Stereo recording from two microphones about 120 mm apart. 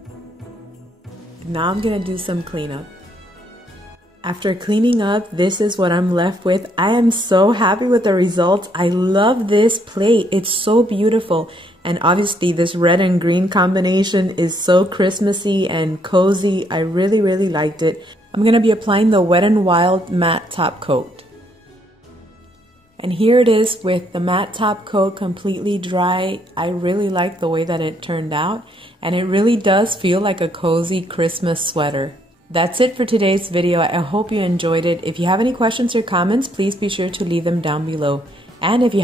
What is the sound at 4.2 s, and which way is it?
Speech, 40° right (ahead or behind).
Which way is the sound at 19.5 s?
45° right (ahead or behind).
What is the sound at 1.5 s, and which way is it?
Speech, 45° right (ahead or behind).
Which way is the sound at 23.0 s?
50° right (ahead or behind).